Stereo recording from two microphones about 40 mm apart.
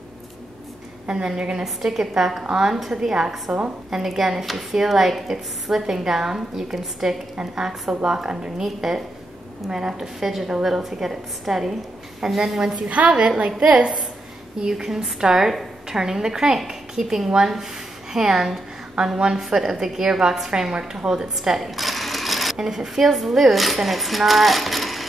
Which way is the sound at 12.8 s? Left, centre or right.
Right.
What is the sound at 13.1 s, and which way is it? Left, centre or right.
A woman's voice, right.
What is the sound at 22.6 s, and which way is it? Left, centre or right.
Speech, centre.